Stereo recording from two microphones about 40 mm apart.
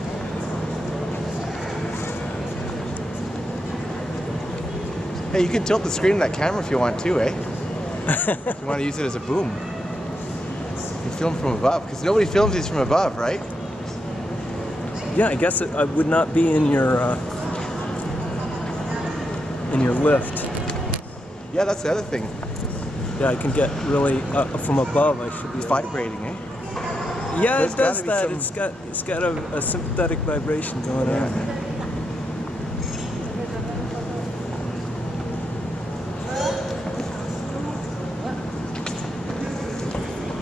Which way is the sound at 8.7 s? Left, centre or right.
Left.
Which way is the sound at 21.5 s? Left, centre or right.
Centre.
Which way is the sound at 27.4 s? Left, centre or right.
Left.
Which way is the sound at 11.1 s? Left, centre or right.
Centre.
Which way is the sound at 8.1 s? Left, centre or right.
Left.